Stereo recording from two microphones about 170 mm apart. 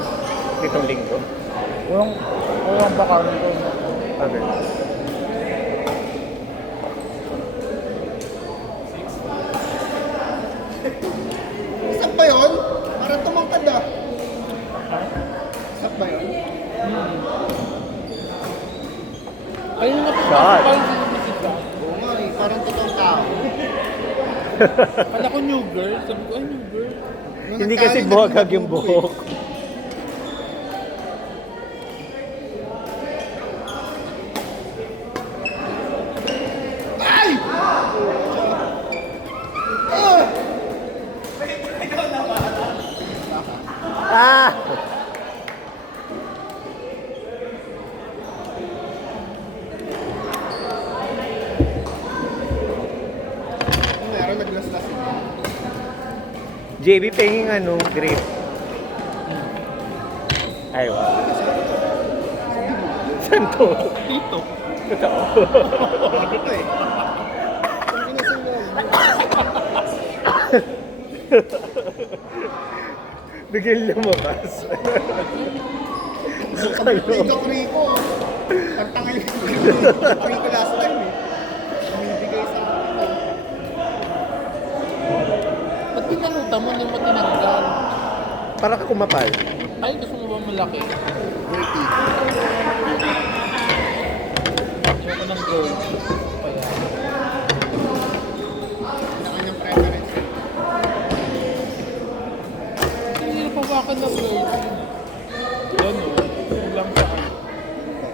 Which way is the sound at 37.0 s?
60° right (ahead or behind).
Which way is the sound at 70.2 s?
25° left (ahead or behind).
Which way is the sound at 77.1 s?
55° right (ahead or behind).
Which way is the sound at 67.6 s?
10° left (ahead or behind).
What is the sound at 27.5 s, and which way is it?
A man's voice, 55° right (ahead or behind).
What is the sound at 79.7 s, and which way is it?
Speech, 20° left (ahead or behind).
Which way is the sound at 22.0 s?
55° right (ahead or behind).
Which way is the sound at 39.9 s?
60° right (ahead or behind).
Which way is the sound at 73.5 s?
15° left (ahead or behind).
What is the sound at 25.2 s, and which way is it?
Speech, 25° right (ahead or behind).